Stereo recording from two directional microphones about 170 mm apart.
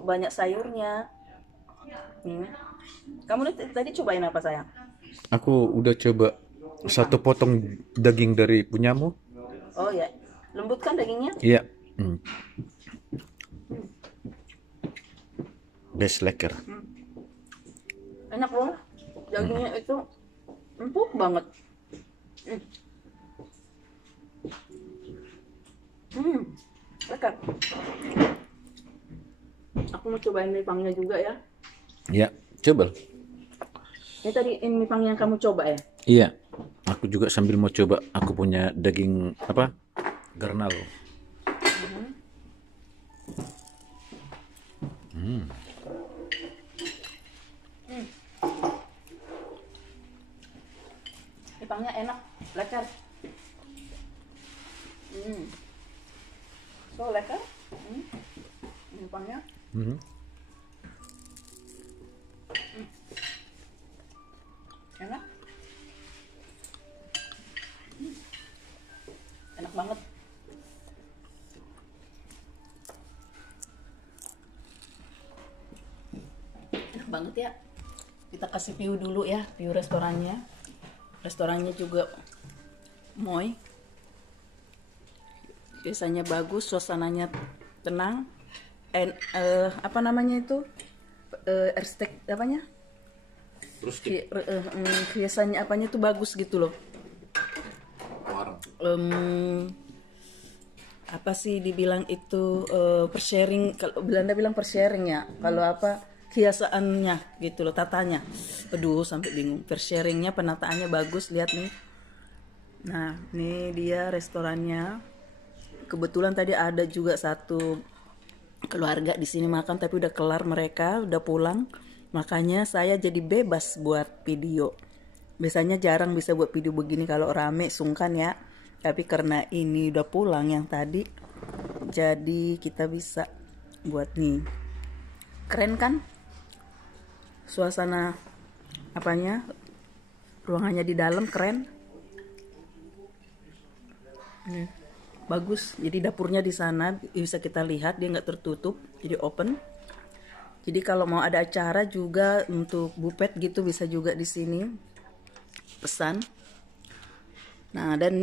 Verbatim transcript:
banyak sayurnya. Hmm. Kamu tadi cobain apa sayang? Aku udah coba satu potong daging dari punyamu. Oh ya, lembut kan dagingnya? Iya. Hmm. Best lekker. Hmm. Enak banget. Dagingnya hmm. itu empuk banget. Hmm. Hmm, lekker. Aku mau cobain mie pangnya juga ya. Iya, coba. Ini tadi ini mie pang yang kamu coba ya? Iya. Aku juga sambil mau coba. Aku punya daging apa? Garnal. Hmm. Hmm. Hmm. Mie pangnya enak, lekker. Hmm. So lekker. Hmm. Mie pangnya. Hmm. Hmm. Enak. Hmm. Enak banget. Enak banget ya. Kita kasih view dulu ya, view restorannya. Restorannya juga mooi. Biasanya bagus, suasananya tenang. And uh, apa namanya itu? Uh, arstek apanya? Rustik. Uh, um, hiasannya apanya tuh bagus gitu loh. Um, apa sih dibilang itu uh, persharing, kalau Belanda bilang persharing ya. Hmm. Kalau apa hiasannya gitu loh, tatanya. Aduh sampai bingung. Persharingnya, penataannya bagus, lihat nih. Nah, ini dia restorannya. Kebetulan tadi ada juga satu keluarga di sini makan, tapi udah kelar mereka, udah pulang. Makanya saya jadi bebas buat video. Biasanya jarang bisa buat video begini kalau rame, sungkan ya. Tapi karena ini udah pulang yang tadi, jadi kita bisa buat nih. Keren kan? Suasana apanya? Ruangannya di dalam keren. Nih. Bagus, jadi dapurnya di sana bisa kita lihat, dia nggak tertutup, jadi open. Jadi kalau mau ada acara juga untuk bupet gitu bisa juga di sini pesan. Nah, dan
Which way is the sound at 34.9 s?
20° right (ahead or behind).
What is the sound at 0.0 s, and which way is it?
A woman's voice, centre (ahead or behind).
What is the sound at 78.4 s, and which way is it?
Speech, 35° left (ahead or behind).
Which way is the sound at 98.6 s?
25° left (ahead or behind).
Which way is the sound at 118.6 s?
30° left (ahead or behind).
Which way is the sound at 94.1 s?
15° left (ahead or behind).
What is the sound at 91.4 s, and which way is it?
Speech, 20° left (ahead or behind).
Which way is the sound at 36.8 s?
15° right (ahead or behind).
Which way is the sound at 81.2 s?
35° left (ahead or behind).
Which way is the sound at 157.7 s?
Centre (ahead or behind).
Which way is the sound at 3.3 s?
Centre (ahead or behind).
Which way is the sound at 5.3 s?
25° right (ahead or behind).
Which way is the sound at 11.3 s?
10° right (ahead or behind).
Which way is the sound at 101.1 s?
35° left (ahead or behind).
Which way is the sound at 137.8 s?
15° left (ahead or behind).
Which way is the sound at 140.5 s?
15° left (ahead or behind).